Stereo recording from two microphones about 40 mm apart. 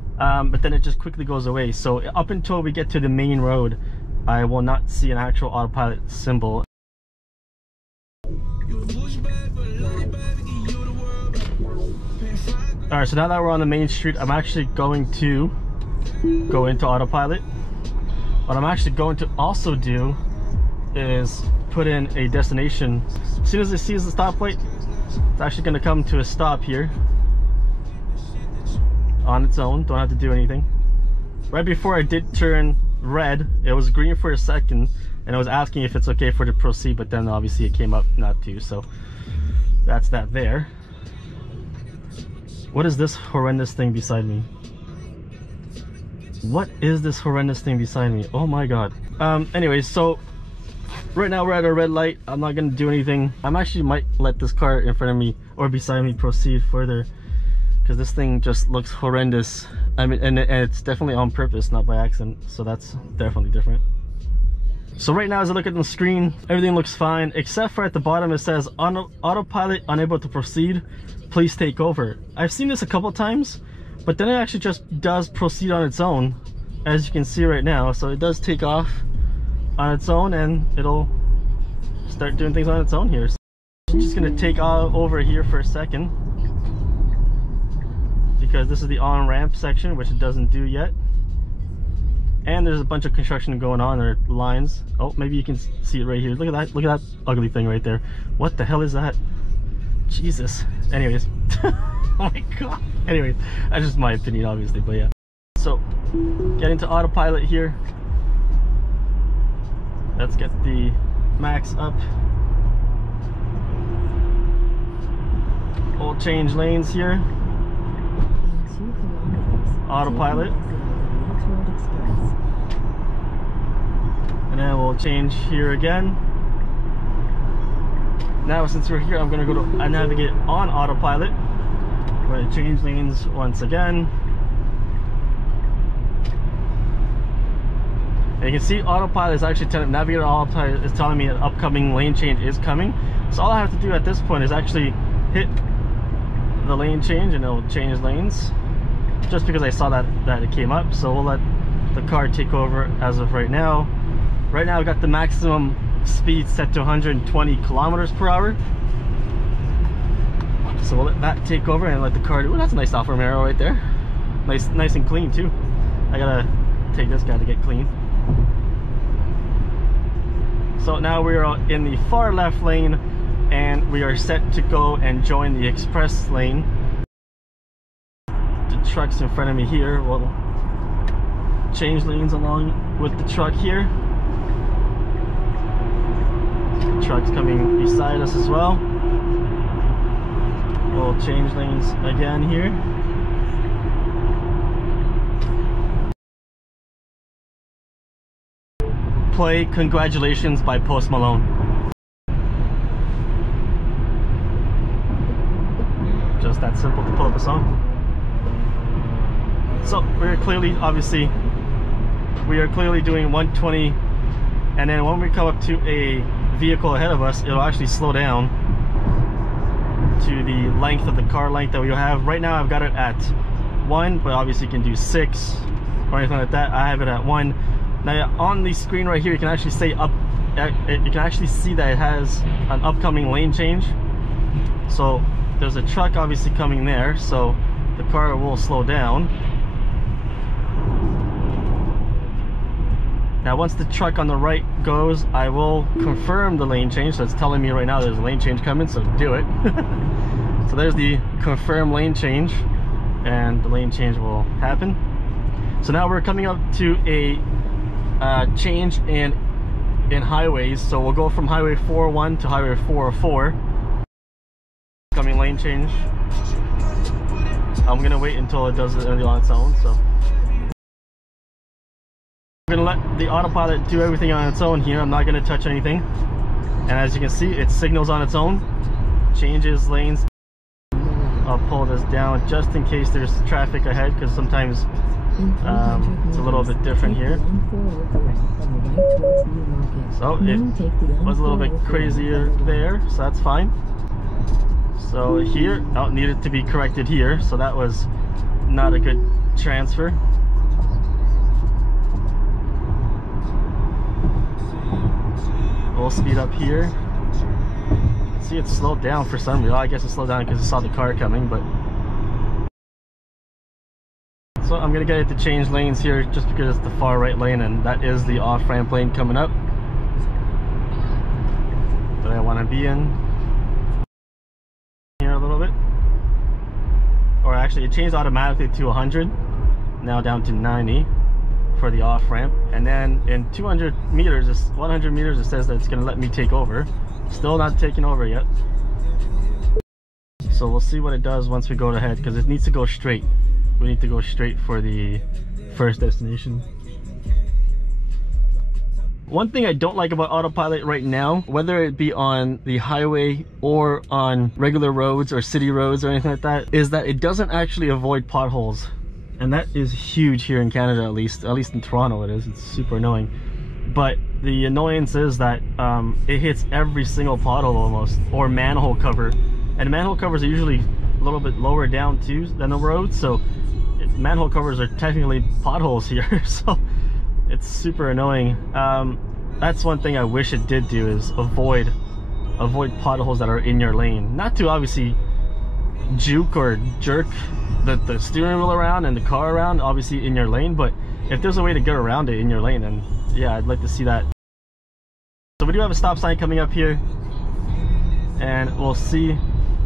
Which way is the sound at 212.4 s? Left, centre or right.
Left.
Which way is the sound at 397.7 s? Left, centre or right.
Left.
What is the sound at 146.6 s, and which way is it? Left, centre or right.
Speech, left.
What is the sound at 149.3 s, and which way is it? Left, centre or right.
Speech, left.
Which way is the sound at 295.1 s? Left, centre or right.
Left.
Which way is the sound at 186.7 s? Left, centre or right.
Left.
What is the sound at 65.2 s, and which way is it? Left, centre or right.
Speech, left.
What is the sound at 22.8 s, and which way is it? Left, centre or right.
Speech, left.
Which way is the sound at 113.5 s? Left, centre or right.
Left.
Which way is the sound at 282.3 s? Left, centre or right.
Left.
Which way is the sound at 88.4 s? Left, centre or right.
Left.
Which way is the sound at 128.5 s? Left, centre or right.
Left.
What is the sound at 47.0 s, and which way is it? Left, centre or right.
Speech, left.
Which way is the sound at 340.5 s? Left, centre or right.
Left.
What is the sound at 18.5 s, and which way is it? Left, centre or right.
Speech, left.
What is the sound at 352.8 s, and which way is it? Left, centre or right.
Speech, left.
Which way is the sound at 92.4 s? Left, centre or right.
Left.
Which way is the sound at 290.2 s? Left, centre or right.
Left.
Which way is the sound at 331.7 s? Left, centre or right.
Left.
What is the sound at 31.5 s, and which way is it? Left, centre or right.
Speech, left.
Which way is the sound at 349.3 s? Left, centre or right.
Left.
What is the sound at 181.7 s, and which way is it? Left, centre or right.
Speech, left.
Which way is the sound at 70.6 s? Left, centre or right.
Left.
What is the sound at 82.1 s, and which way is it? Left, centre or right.
Speech, left.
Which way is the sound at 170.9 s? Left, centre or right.
Left.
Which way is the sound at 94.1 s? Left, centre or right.
Left.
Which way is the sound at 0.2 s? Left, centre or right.
Left.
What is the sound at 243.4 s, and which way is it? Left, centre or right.
Speech, left.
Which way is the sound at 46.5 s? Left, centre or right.
Left.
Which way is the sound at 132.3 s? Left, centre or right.
Left.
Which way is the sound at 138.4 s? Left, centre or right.
Left.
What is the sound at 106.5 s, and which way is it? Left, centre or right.
Speech, left.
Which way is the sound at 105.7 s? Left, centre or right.
Left.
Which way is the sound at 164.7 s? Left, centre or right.
Left.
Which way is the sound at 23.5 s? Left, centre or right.
Left.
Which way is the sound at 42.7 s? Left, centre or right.
Left.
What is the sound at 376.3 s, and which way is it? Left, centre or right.
Speech, left.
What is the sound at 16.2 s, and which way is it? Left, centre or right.
Speech, left.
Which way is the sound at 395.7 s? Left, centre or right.
Left.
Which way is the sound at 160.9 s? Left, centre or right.
Left.